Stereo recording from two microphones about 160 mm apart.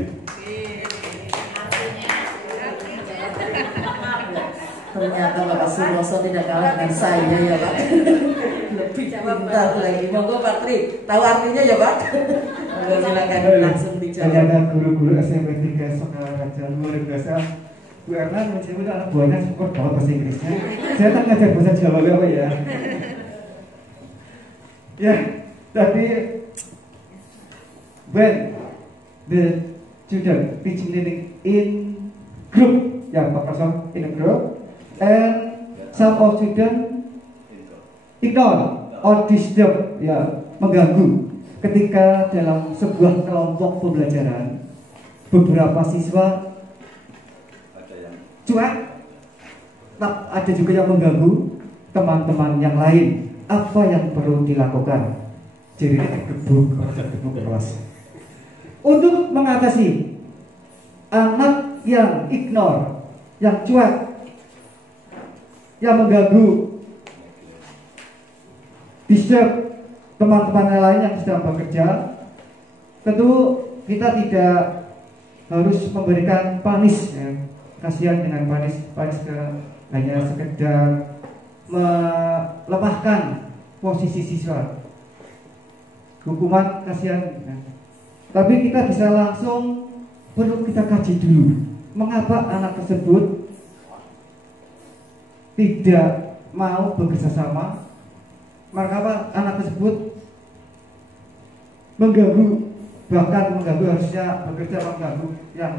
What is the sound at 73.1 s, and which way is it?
Speech, 15° right (ahead or behind).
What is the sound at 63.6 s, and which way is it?
Speech, 15° right (ahead or behind).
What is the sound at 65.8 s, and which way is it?
Speech, 15° right (ahead or behind).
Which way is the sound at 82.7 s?
15° right (ahead or behind).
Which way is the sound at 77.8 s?
15° right (ahead or behind).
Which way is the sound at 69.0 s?
15° right (ahead or behind).